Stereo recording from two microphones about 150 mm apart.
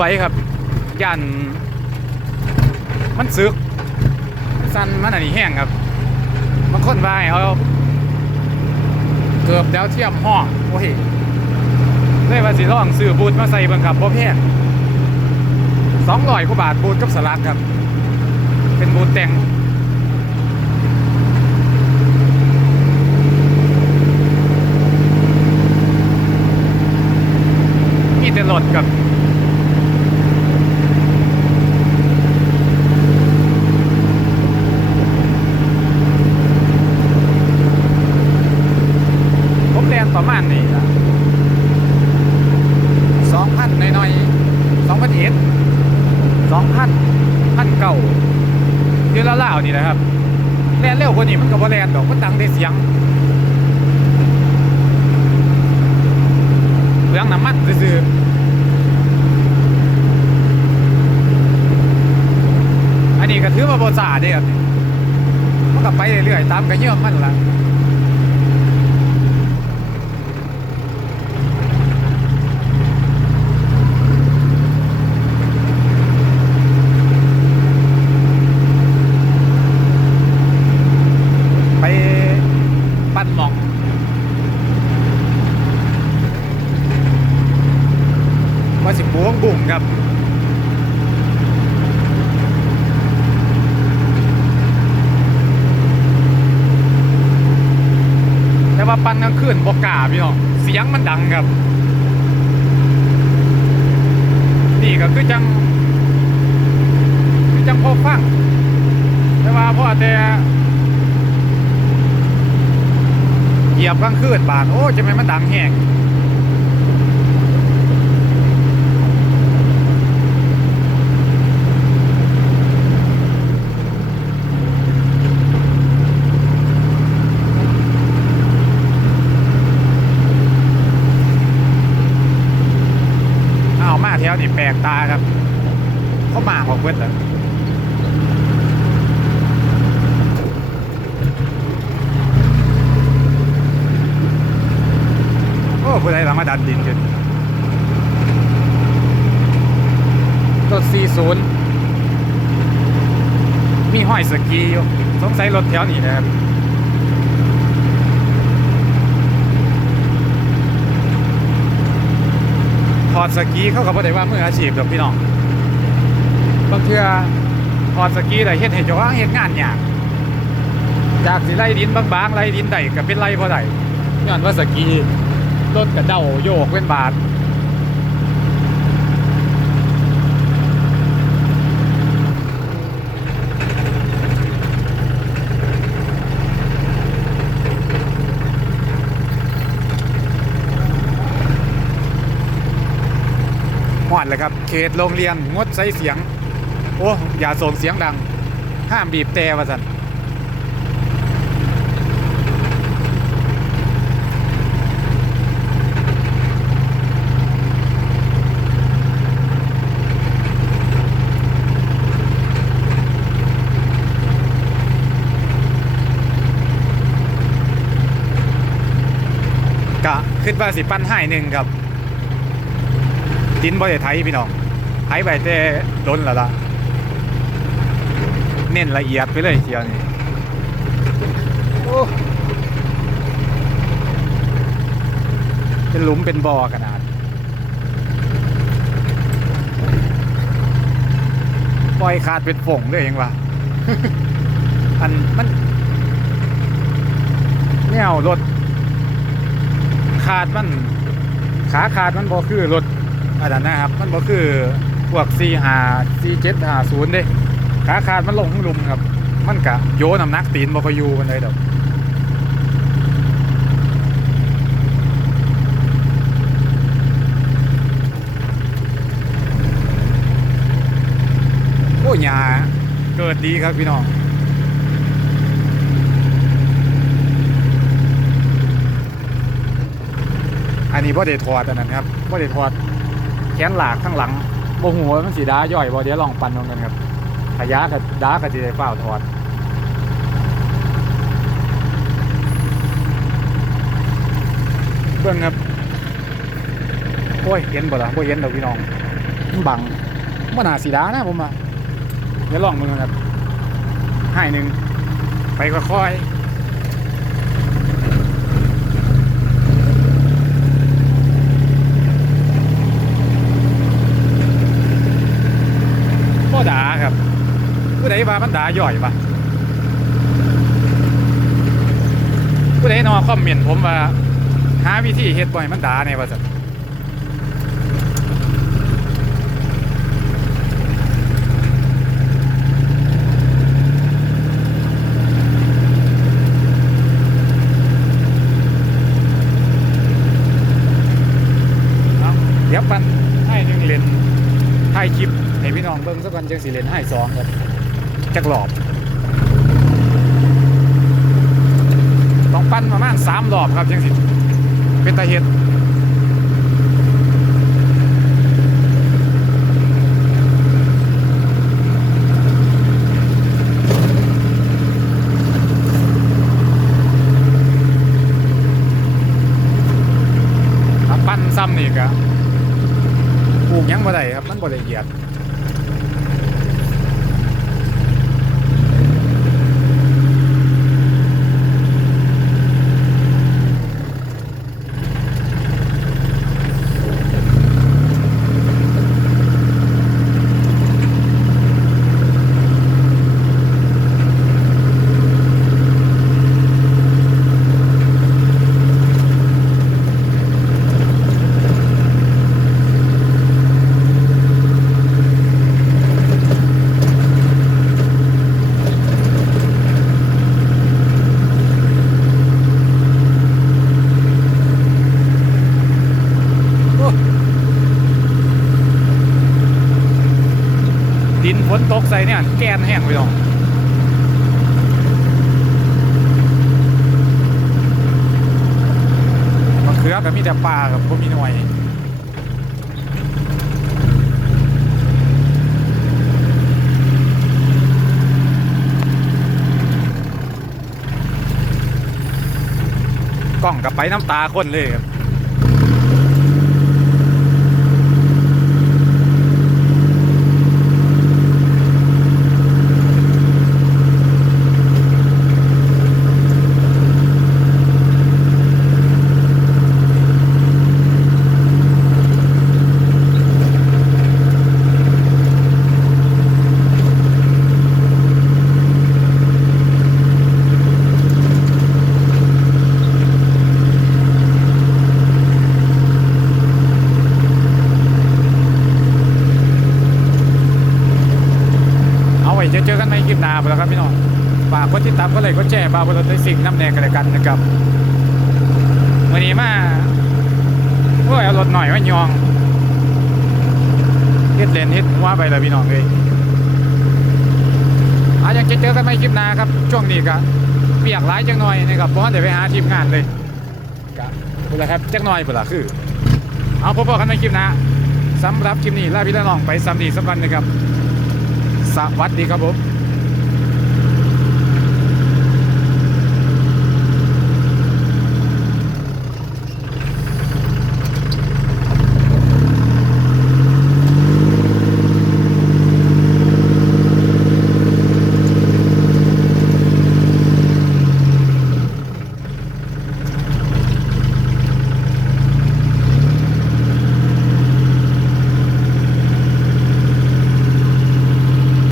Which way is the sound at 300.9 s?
30° right (ahead or behind).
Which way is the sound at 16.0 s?
15° left (ahead or behind).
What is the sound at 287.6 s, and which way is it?
Speech, 25° right (ahead or behind).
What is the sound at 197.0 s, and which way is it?
Speech, 10° right (ahead or behind).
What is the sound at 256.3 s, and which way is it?
Speech, 25° left (ahead or behind).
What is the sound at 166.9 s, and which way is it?
Speech, 20° left (ahead or behind).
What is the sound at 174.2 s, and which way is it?
Speech, 35° left (ahead or behind).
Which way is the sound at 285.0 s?
30° right (ahead or behind).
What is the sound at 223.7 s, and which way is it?
Speech, 10° right (ahead or behind).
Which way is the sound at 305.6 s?
10° right (ahead or behind).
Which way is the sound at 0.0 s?
Centre (ahead or behind).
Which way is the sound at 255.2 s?
10° left (ahead or behind).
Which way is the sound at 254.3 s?
10° right (ahead or behind).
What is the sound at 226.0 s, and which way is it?
Speech, 15° right (ahead or behind).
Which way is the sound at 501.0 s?
20° right (ahead or behind).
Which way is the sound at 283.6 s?
15° right (ahead or behind).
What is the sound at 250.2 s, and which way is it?
Speech, centre (ahead or behind).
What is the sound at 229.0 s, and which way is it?
Speech, centre (ahead or behind).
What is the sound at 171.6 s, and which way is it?
Speech, 10° left (ahead or behind).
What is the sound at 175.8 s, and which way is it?
Speech, 55° left (ahead or behind).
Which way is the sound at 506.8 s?
5° right (ahead or behind).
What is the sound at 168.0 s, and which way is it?
Speech, 5° left (ahead or behind).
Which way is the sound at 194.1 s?
20° right (ahead or behind).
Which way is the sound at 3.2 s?
Centre (ahead or behind).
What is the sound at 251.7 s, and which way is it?
Speech, 10° left (ahead or behind).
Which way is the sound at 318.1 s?
15° right (ahead or behind).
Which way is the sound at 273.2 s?
10° right (ahead or behind).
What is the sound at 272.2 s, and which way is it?
Speech, 20° right (ahead or behind).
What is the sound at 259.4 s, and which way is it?
Speech, 5° right (ahead or behind).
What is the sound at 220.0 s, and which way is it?
Speech, centre (ahead or behind).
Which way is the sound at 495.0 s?
15° right (ahead or behind).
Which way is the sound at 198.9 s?
25° right (ahead or behind).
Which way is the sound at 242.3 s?
25° right (ahead or behind).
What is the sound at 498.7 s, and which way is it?
Speech, 20° right (ahead or behind).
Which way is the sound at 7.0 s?
10° right (ahead or behind).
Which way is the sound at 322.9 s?
5° left (ahead or behind).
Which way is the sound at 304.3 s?
25° right (ahead or behind).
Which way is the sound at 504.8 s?
45° right (ahead or behind).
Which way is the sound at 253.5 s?
25° right (ahead or behind).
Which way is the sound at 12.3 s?
Centre (ahead or behind).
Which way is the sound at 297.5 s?
15° right (ahead or behind).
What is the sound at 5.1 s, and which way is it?
Speech, 5° right (ahead or behind).